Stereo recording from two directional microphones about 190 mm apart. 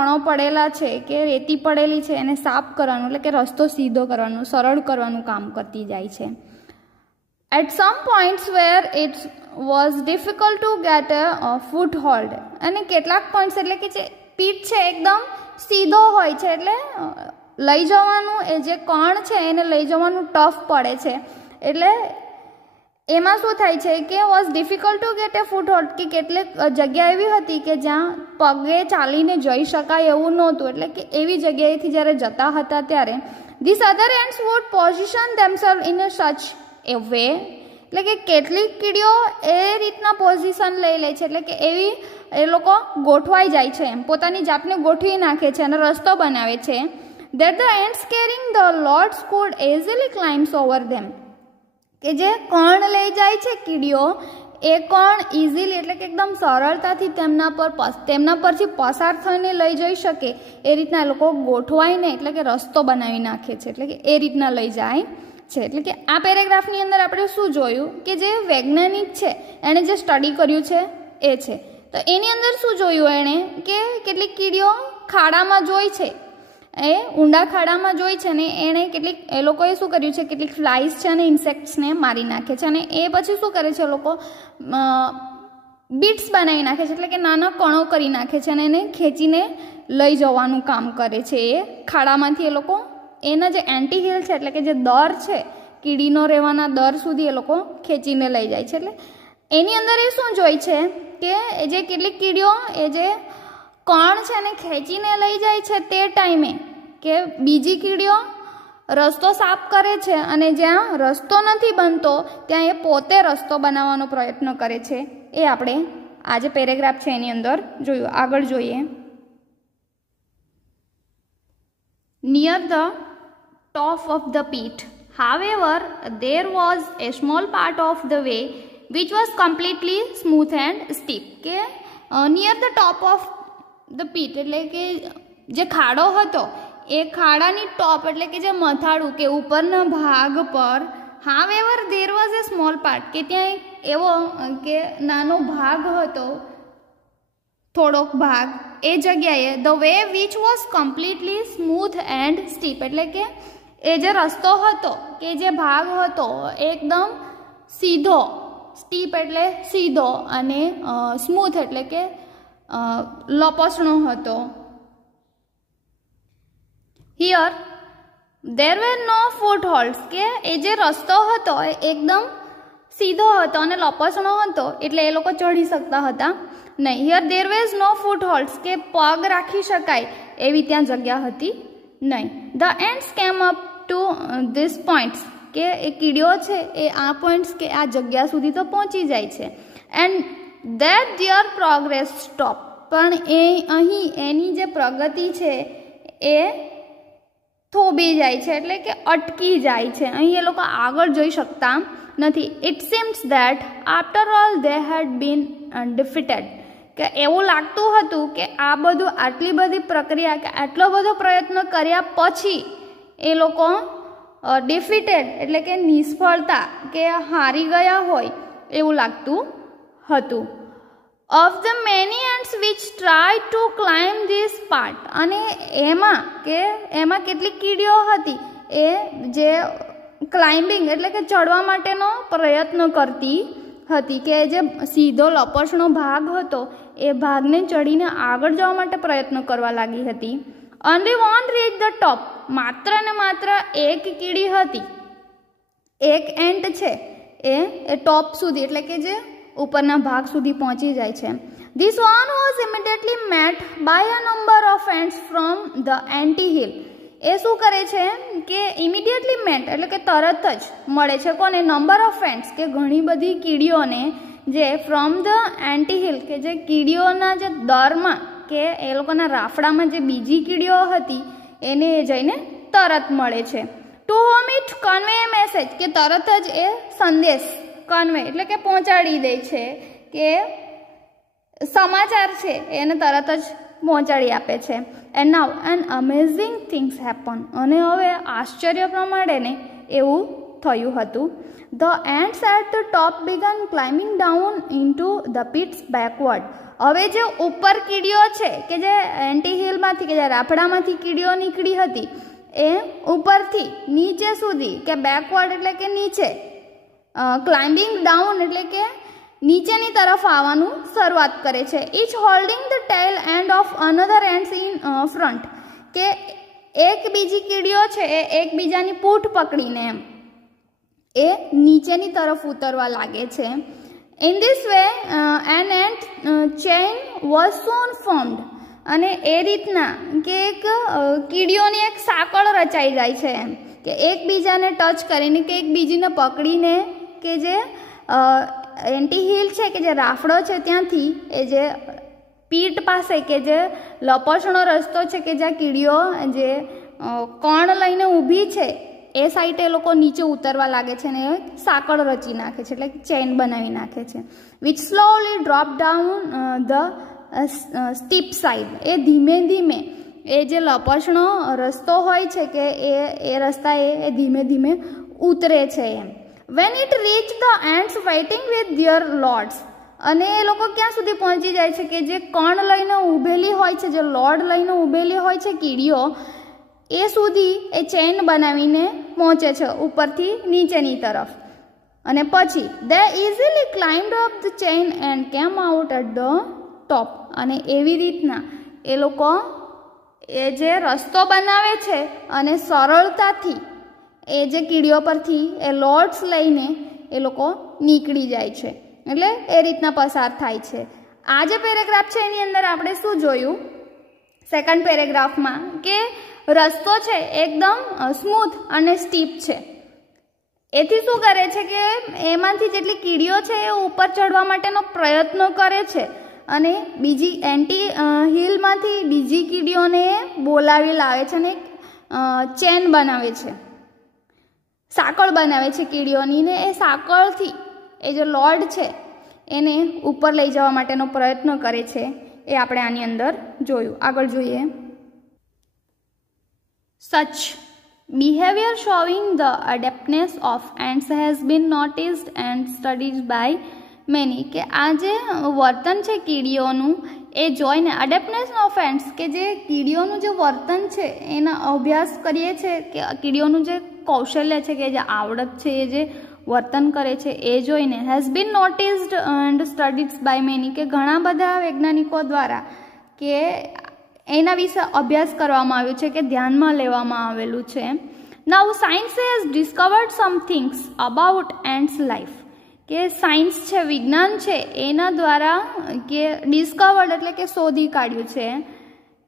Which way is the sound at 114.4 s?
5° right (ahead or behind).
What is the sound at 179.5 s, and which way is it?
A woman's voice, 10° right (ahead or behind).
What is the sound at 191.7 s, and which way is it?
A woman's voice, 5° left (ahead or behind).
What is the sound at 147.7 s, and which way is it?
A woman's voice, 45° right (ahead or behind).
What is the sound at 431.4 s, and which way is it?
A woman's voice, 10° left (ahead or behind).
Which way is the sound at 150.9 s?
25° right (ahead or behind).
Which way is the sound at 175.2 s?
10° right (ahead or behind).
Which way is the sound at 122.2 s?
5° right (ahead or behind).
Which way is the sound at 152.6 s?
20° right (ahead or behind).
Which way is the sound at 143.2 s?
20° right (ahead or behind).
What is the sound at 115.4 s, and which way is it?
A woman's voice, 15° right (ahead or behind).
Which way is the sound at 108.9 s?
35° right (ahead or behind).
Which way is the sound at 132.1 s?
40° right (ahead or behind).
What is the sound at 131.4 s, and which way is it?
A woman's voice, 15° right (ahead or behind).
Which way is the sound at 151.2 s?
10° right (ahead or behind).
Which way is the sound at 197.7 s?
15° right (ahead or behind).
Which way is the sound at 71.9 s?
25° right (ahead or behind).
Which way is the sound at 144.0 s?
30° right (ahead or behind).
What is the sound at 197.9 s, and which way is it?
A woman's voice, centre (ahead or behind).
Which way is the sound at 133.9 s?
25° right (ahead or behind).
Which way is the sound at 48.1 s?
20° right (ahead or behind).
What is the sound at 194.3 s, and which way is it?
A woman's voice, 10° right (ahead or behind).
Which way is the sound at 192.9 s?
20° left (ahead or behind).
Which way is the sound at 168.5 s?
5° left (ahead or behind).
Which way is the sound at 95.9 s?
20° right (ahead or behind).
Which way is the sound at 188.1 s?
10° left (ahead or behind).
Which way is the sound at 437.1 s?
Centre (ahead or behind).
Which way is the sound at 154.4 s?
25° right (ahead or behind).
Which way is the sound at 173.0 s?
5° left (ahead or behind).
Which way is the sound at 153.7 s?
10° right (ahead or behind).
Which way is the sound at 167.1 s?
Centre (ahead or behind).